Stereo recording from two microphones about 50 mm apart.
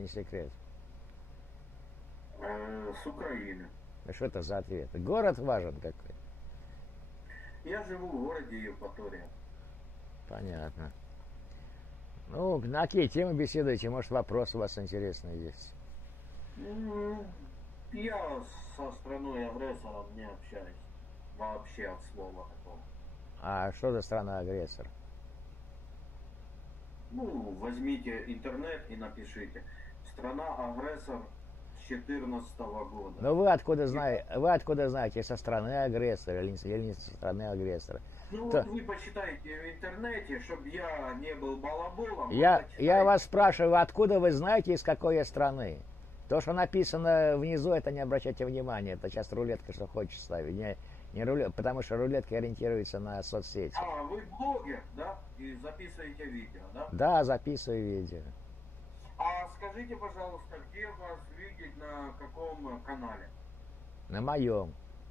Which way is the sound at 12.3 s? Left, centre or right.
Left.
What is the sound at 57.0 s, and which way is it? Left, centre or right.
Speech, left.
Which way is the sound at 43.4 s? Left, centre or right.
Left.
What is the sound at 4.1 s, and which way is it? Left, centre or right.
Speech, left.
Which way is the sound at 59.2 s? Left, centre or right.
Left.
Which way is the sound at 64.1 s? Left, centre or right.
Left.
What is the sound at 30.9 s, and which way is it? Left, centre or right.
A man's voice, left.